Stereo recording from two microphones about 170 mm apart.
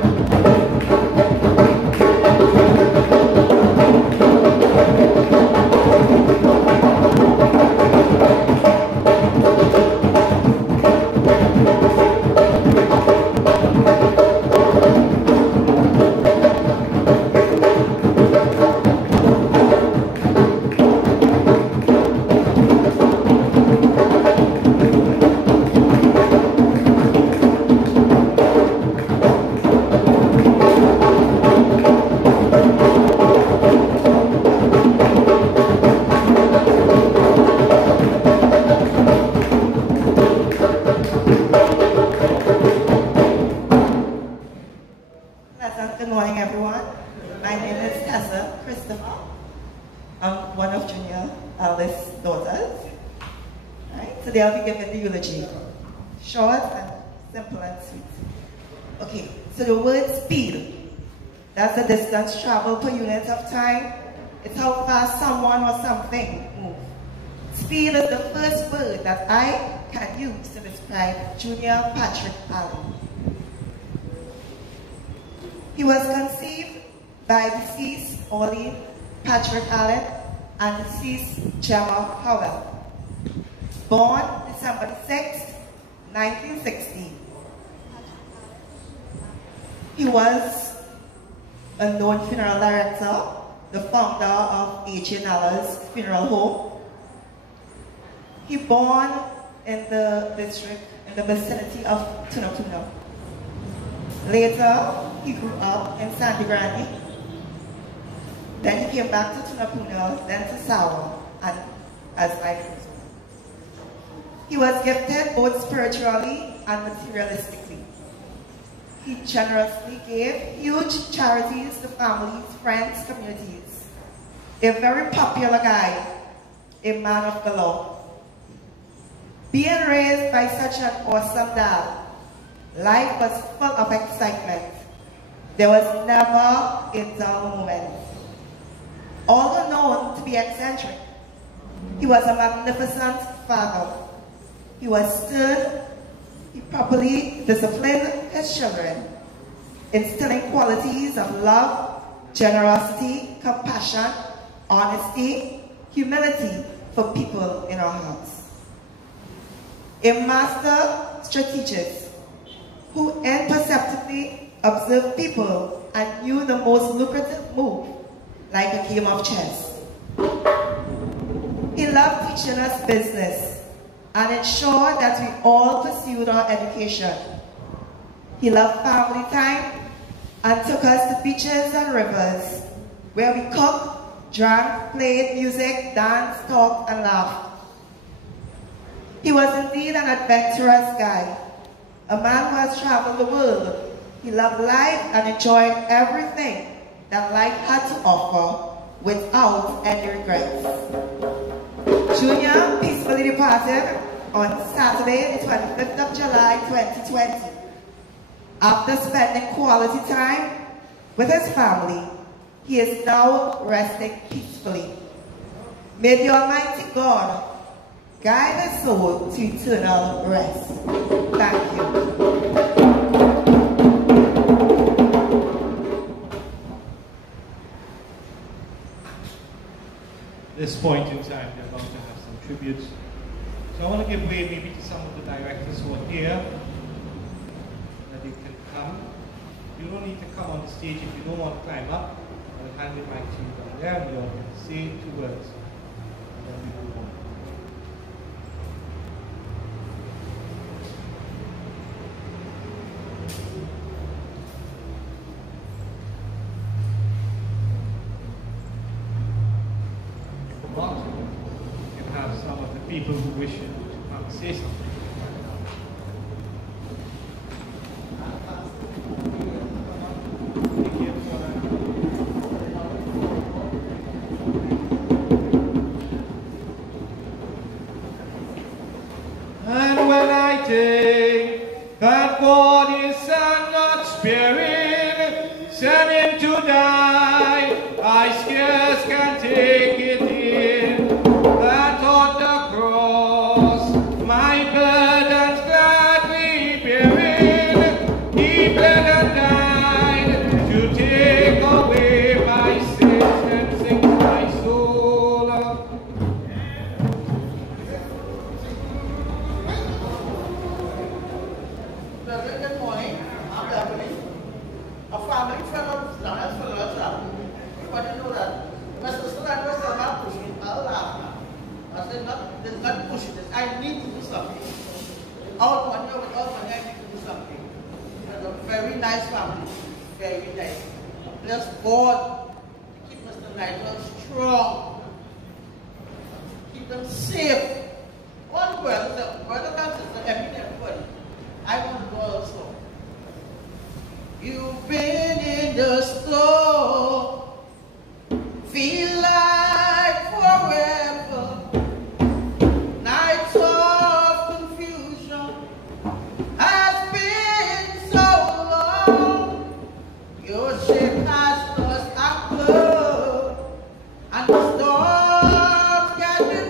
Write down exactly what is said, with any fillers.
Good morning, everyone. My name is Tessa Christopher. I'm one of Junior eldest daughters. Right? Today I'll be giving the eulogy. Short and simple and sweet. Okay, so the word speed, that's the distance traveled per unit of time. It's how fast someone or something moves. Speed is the first word that I can use to describe Junior Patrick Allen. He was conceived by deceased Orly Patrick Allen and deceased Gemma Howell. Born December sixth, nineteen sixty. He was a known funeral director, the founder of A J Nella's Funeral Home. He born in the district, in the vicinity of Tunapuna. Later, he grew up in Sangre Grande. Then he came back to Tunapuna, then to Sawa, and as life goes on. He was gifted both spiritually and materialistically. He generously gave huge charities to families, friends, communities. A very popular guy, a man of the law. Being raised by such an awesome dad, life was full of excitement. There was never a dull moment. Although known to be eccentric, he was a magnificent father. He was stern. He properly disciplined his children, instilling qualities of love, generosity, compassion, honesty, humility for people in our hearts. A master strategist who imperceptibly observed people and knew the most lucrative move, like a game of chess. He loved teaching us business and ensured that we all pursued our education. He loved family time and took us to beaches and rivers where we cooked, drank, played music, danced, talked, and laughed. He was indeed an adventurous guy, a man who has traveled the world. He loved life and enjoyed everything that life had to offer without any regrets. Junior peacefully departed on Saturday, the twenty-fifth of July, twenty twenty, after spending quality time with his family. He is now resting peacefully. May the Almighty God guide his soul to eternal rest. Thank you. At this point in time, we're about to have some tributes. So I want to give way maybe to some of the directors who are here, that they can come. You don't need to come on the stage if you don't want to climb up. I'll hand the mic to you down there and you'll say two words. And then we move on. You can have some of the people who wish to come say something. And when I think that God is Son not sparing, sent him to die, I scarce can take it in, that on the cross my burdens gladly bearing, he bled and died to take away my sins and sink my soul. Good morning, I'm Beverly, a family friend of Lawrence Philosophy. But you know that my sister and myself are pushing a lot. I said, not, there's not pushing this. I need to do something. Out money or without money, I need to do something. It's a very nice family. Very nice. Bless God. Keep Mister Nigel strong. Keep them safe. All the brothers, brothers and sisters, everybody. I want to go also. You've been in the storm. Feel like forever, nights of confusion has been so long. Your ship has lost anchor, and the storm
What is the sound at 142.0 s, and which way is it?
A woman's voice, 65° right (ahead or behind).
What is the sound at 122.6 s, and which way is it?
Speech, 75° right (ahead or behind).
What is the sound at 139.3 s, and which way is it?
A woman's voice, 70° right (ahead or behind).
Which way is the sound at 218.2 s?
65° right (ahead or behind).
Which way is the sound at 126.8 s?
65° right (ahead or behind).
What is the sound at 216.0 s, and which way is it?
Speech, 65° right (ahead or behind).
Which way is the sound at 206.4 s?
65° right (ahead or behind).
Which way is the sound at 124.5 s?
70° right (ahead or behind).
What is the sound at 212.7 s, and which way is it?
A woman's voice, 65° right (ahead or behind).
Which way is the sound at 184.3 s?
70° right (ahead or behind).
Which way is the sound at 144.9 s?
65° right (ahead or behind).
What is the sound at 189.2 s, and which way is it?
A woman's voice, 65° right (ahead or behind).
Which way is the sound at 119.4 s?
65° right (ahead or behind).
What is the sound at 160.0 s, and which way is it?
A woman's voice, 65° right (ahead or behind).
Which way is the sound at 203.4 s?
65° right (ahead or behind).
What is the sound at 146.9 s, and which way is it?
A woman's voice, 65° right (ahead or behind).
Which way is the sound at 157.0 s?
65° right (ahead or behind).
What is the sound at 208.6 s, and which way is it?
A woman's voice, 65° right (ahead or behind).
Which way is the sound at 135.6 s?
70° right (ahead or behind).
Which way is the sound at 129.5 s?
65° right (ahead or behind).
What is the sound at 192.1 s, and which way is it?
A woman's voice, 70° right (ahead or behind).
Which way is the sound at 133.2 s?
60° right (ahead or behind).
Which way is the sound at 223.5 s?
30° right (ahead or behind).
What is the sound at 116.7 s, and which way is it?
Speech, 65° right (ahead or behind).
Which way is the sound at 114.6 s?
70° right (ahead or behind).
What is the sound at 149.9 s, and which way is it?
A woman's voice, 65° right (ahead or behind).